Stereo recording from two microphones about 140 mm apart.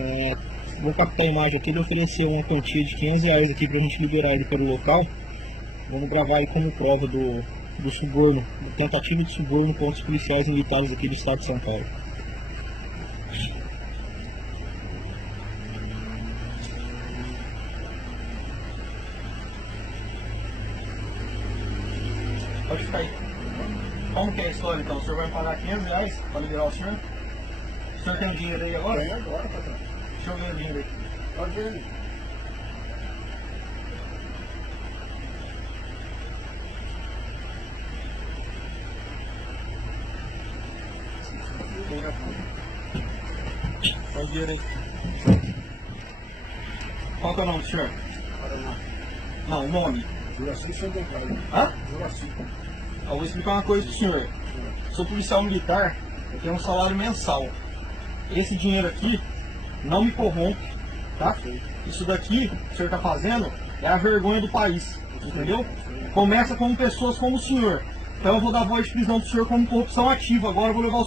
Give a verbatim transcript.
É, vou captar a imagem aqui, ele ofereceu uma quantia de quinhentos reais aqui pra gente liberar ele para o local. Vamos gravar aí como prova do, do suborno, da tentativa de suborno contra os policiais militares aqui do estado de São Paulo. Pode ficar aí. Como que é a história então? O senhor vai pagar quinhentos reais para liberar o senhor? O senhor tem o dinheiro aí agora? Tem agora, patrão. Deixa eu ver o dinheiro aí. Pode ver ali. Olha o dinheiro aí. Qual que é o nome do senhor? Paraná. Não, o nome. Juraci Sandoval. Hã? Juraci. Eu vou explicar uma coisa pro senhor. Sou policial militar, eu tenho um salário mensal. Esse dinheiro aqui não me corrompe, tá? Isso daqui que o senhor está fazendo é a vergonha do país, entendeu? Começa com pessoas como o senhor. Então eu vou dar voz de prisão pro senhor como corrupção ativa. Agora eu vou levar o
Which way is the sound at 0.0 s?
60° left (ahead or behind).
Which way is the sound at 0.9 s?
50° left (ahead or behind).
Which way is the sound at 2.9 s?
55° left (ahead or behind).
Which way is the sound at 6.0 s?
50° left (ahead or behind).